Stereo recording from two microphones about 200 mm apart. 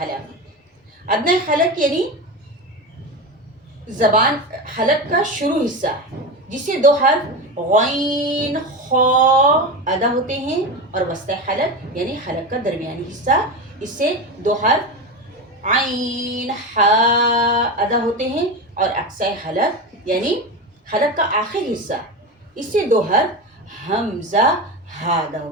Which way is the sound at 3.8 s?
40° right (ahead or behind).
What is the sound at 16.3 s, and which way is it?
Female singing, 40° right (ahead or behind).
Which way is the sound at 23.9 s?
35° right (ahead or behind).